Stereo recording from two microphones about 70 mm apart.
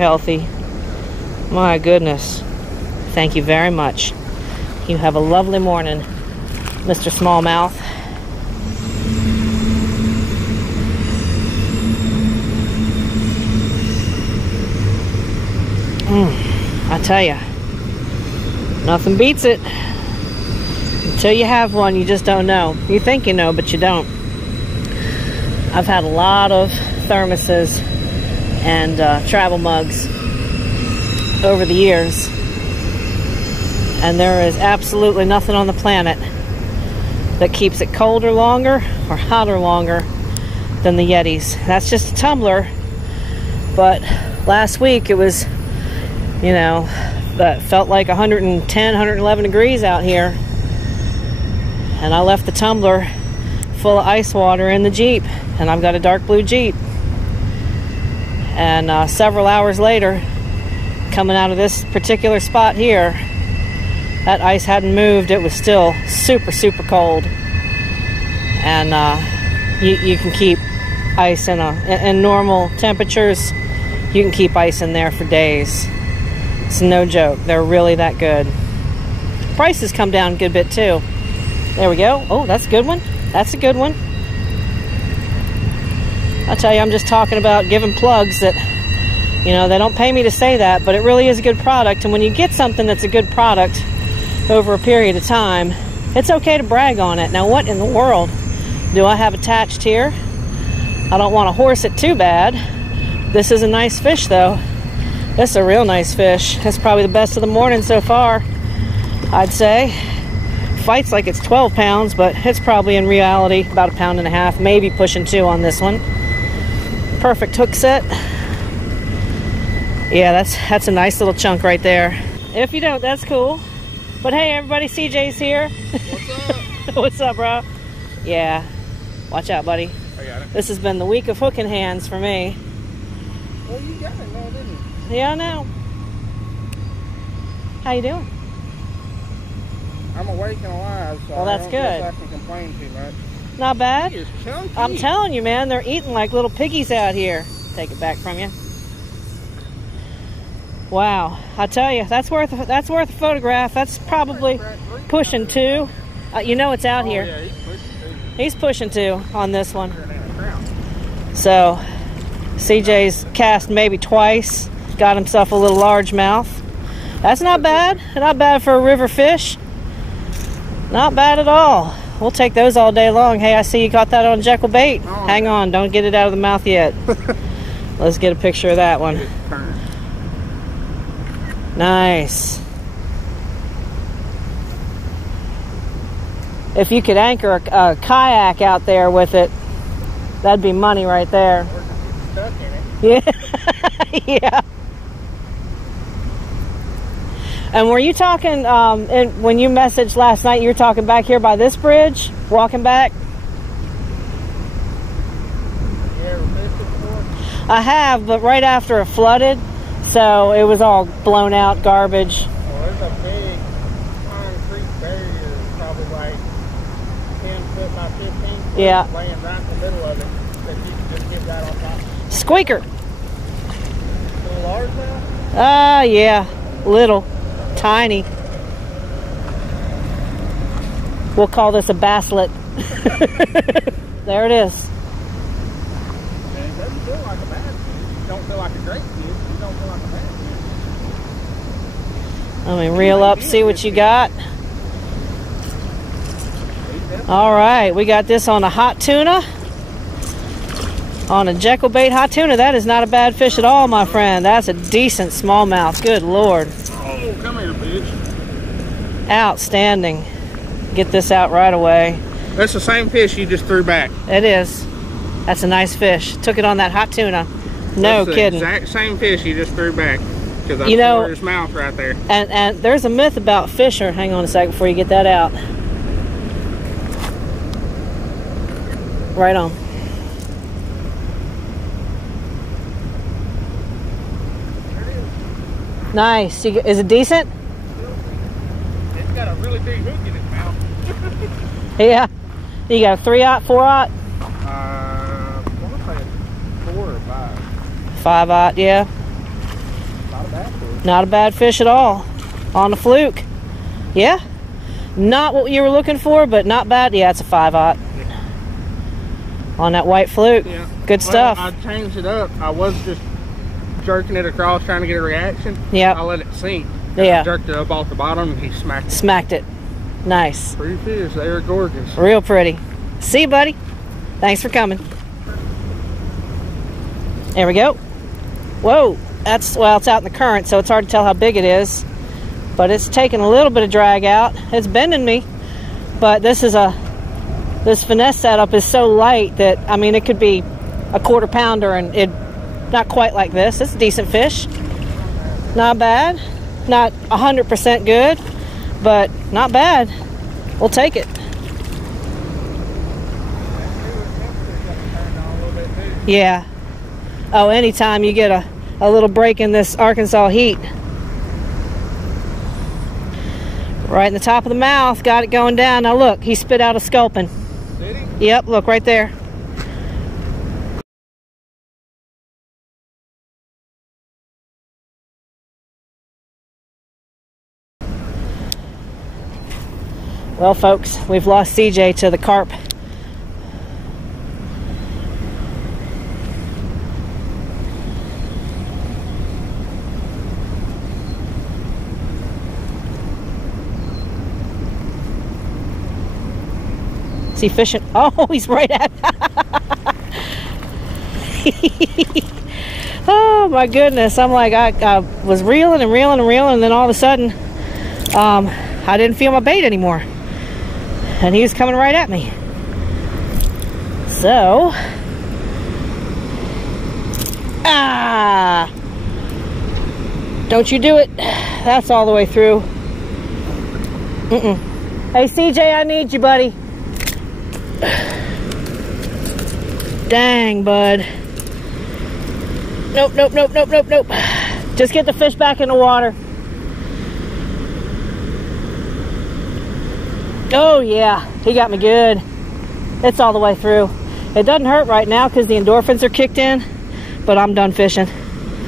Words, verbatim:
healthy. My goodness. Thank you very much. You have a lovely morning, Mister Smallmouth. Mm, I tell you, nothing beats it. Until you have one, you just don't know. You think you know, but you don't. I've had a lot of thermoses and uh, travel mugs over the years, and there is absolutely nothing on the planet that keeps it colder longer or hotter longer than the Yetis. That's just a tumbler, but last week it was, you know, that felt like one hundred ten, one hundred eleven degrees out here, and I left the tumbler full of ice water in the Jeep, and I've got a dark blue Jeep. And uh, several hours later, coming out of this particular spot here, that ice hadn't moved. It was still super, super cold. And uh, you, you can keep ice in, a, in normal temperatures. You can keep ice in there for days. It's no joke. They're really that good. Prices come down a good bit too. There we go. Oh, that's a good one. That's a good one. I'll tell you, I'm just talking about giving plugs that, you know, they don't pay me to say that, but it really is a good product. And when you get something that's a good product over a period of time, it's okay to brag on it. Now, what in the world do I have attached here? I don't want to horse it too bad. This is a nice fish, though. This is a real nice fish. That's probably the best of the morning so far, I'd say. Fights like it's twelve pounds, but it's probably in reality about a pound and a half, maybe pushing two on this one. Perfect hook set. Yeah, that's that's a nice little chunk right there. If you don't, that's cool. But hey, everybody, C J's here. What's up? What's up, bro? Yeah, watch out, buddy. I got it. This has been the week of hooking hands for me. Well, you got it, man, didn't you? Yeah, I know. How you doing? I'm awake and alive, so well, that's I don't good. Guess I can complain too much. Not bad. He is chunky. I'm telling you, man, they're eating like little piggies out here. Take it back from you. Wow, I tell you, that's worth that's worth a photograph. That's probably pushing two. Uh, you know it's out oh, here. Yeah, he's pushing two. He's pushing two on this one. So, C J's cast maybe twice. Got himself a little largemouth. That's not bad. Not bad for a river fish. Not bad at all. We'll take those all day long. Hey, I see you got that on Jekyll bait. Oh, hang yeah. on, don't get it out of the mouth yet. Let's get a picture of that one. Nice. If you could anchor a, a kayak out there with it, that'd be money right there. Stuck in it. Yeah. Yeah. And were you talking, um, and when you messaged last night, you were talking back here by this bridge, walking back? You ever missed it before? I have, but right after it flooded, so it was all blown out garbage. Well, there's a big concrete barrier, probably like ten foot by fifteen foot, yeah, laying right in the middle of it, that you can just get right on top. Squeaker. A little large now? Ah, uh, yeah, little. Tiny. We'll call this a basslet. There it is. And it doesn't feel like a bass fish. You don't feel like a great fish. You don't feel like a bass fish. Let me reel up, see what you got. All right, we got this on a hot tuna. On a Jekyll bait hot tuna. That is not a bad fish at all, my friend. That's a decent smallmouth. Good Lord. Oh, come here, bitch. Outstanding. Get this out right away. That's the same fish you just threw back. It is. That's a nice fish. Took it on that hot tuna. No That's kidding. That's the exact same fish you just threw back. Because I you know his mouth right there. And and there's a myth about Fisher. Hang on a second before you get that out. Right on. Nice. Is it decent? It's got a really big hook in its mouth. Yeah. You got a three aught, four aught? Uh, I want to say four or five. Five aught, yeah. Not a bad fish. Not a bad fish at all. On the fluke. Yeah. Not what you were looking for, but not bad. Yeah, it's a five aught. Yeah. On that white fluke. Yeah. Good well, stuff. I changed it up. I was just jerking it across trying to get a reaction. Yeah. I let it sink. Yeah. I jerked it up off the bottom and he smacked it. Smacked it. Nice. Pretty fish. They are gorgeous. Real pretty. See you, buddy. Thanks for coming. There we go. Whoa. That's, well, it's out in the current, so it's hard to tell how big it is. But it's taking a little bit of drag out. It's bending me. But this is a, this finesse setup is so light that, I mean, it could be a quarter pounder and it, not quite like this. It's a decent fish. Not bad. Not one hundred percent good, but not bad. We'll take it. Yeah. Oh, anytime you get a, a little break in this Arkansas heat. Right in the top of the mouth. Got it going down. Now look, he spit out a sculpin. Did he? Yep, look right there. Well, folks, we've lost C J to the carp. Is he fishing? Oh, he's right at it. Oh, my goodness. I'm like, I, I was reeling and reeling and reeling, and then all of a sudden, um, I didn't feel my bait anymore. And he was coming right at me. So, ah, don't you do it. That's all the way through. Mm-mm. Hey, C J, I need you, buddy. Dang, bud. Nope, nope, nope, nope, nope, nope. Just get the fish back in the water. Oh yeah, he got me good. It's all the way through. It doesn't hurt right now because the endorphins are kicked in, but I'm done fishing.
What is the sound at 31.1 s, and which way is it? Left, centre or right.
Vehicle, left.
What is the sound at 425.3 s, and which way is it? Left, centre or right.
Speech, left.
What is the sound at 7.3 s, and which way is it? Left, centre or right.
Speech, centre.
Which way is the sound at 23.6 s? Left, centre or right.
Centre.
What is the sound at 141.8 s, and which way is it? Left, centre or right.
Vehicle, centre.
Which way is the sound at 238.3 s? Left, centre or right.
Left.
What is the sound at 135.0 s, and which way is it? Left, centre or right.
Speech, centre.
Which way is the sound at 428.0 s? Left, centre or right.
Centre.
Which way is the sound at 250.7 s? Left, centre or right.
Centre.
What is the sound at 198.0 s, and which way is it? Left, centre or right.
Speech, centre.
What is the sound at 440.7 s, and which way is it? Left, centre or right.
Speech, centre.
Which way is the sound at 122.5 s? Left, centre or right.
Centre.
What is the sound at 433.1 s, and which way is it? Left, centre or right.
Speech, centre.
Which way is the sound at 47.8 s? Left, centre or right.
Centre.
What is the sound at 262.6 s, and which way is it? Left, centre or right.
Speech, centre.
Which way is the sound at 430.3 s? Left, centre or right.
Centre.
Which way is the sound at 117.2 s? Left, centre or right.
Centre.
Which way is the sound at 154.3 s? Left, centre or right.
Left.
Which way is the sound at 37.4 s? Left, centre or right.
Centre.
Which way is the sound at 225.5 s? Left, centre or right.
Centre.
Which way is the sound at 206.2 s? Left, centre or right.
Left.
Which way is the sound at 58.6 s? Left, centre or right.
Centre.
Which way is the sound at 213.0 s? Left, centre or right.
Left.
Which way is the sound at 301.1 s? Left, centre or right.
Centre.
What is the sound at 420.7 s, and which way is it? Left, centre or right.
Speech, centre.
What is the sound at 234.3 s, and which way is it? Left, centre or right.
Speech, left.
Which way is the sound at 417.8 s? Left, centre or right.
Centre.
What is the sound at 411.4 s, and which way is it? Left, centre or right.
Speech, centre.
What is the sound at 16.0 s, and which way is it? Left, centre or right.
Vehicle, centre.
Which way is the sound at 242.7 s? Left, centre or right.
Centre.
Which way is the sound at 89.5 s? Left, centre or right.
Centre.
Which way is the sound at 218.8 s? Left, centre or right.
Left.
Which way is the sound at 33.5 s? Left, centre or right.
Left.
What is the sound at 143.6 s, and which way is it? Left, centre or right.
Speech, centre.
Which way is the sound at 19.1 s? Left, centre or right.
Centre.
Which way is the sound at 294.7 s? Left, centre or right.
Centre.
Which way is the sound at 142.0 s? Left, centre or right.
Left.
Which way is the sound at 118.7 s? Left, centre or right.
Left.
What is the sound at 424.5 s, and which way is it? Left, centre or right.
Speech, centre.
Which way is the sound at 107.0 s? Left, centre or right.
Centre.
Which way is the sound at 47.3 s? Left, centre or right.
Centre.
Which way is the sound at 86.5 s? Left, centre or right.
Centre.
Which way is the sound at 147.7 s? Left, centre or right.
Left.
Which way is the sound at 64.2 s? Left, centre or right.
Centre.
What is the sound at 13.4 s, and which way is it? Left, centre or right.
Train, left.